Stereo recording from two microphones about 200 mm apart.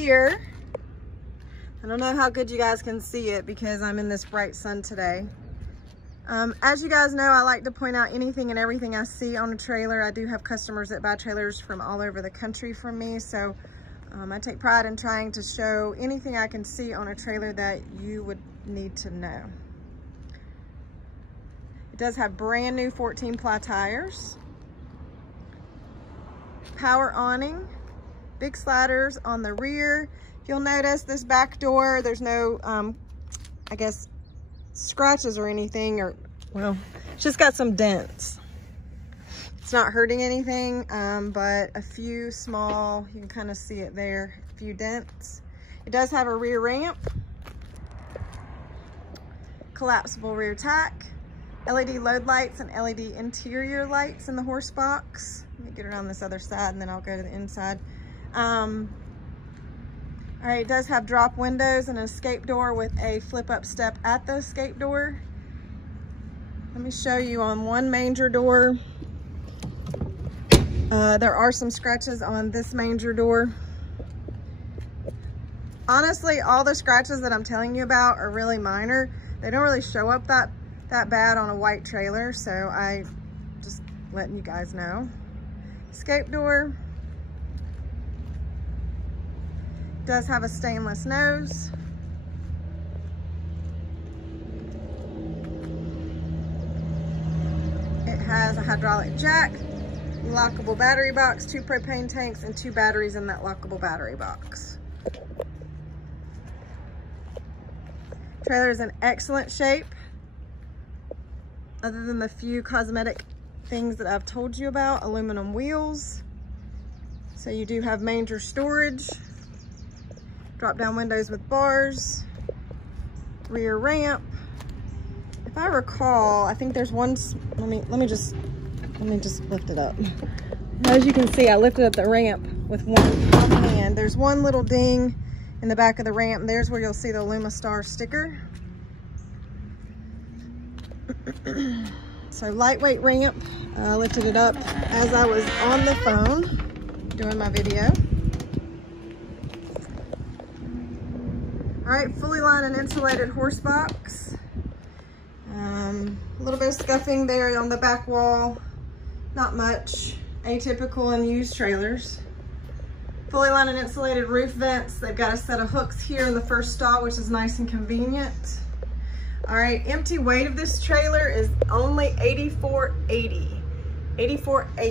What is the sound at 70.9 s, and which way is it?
A woman's voice, 35° right (ahead or behind).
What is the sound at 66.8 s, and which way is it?
A woman's voice, 20° right (ahead or behind).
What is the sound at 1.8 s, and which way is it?
A woman's voice, 10° right (ahead or behind).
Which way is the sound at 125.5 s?
15° right (ahead or behind).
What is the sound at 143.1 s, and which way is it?
Speech, 50° right (ahead or behind).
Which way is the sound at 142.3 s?
35° right (ahead or behind).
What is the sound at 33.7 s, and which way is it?
A woman's voice, 5° right (ahead or behind).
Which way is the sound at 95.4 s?
Centre (ahead or behind).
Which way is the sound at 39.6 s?
15° right (ahead or behind).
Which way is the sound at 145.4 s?
Centre (ahead or behind).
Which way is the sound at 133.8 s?
30° right (ahead or behind).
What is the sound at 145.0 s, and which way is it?
A woman's voice, 35° right (ahead or behind).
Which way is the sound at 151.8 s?
15° right (ahead or behind).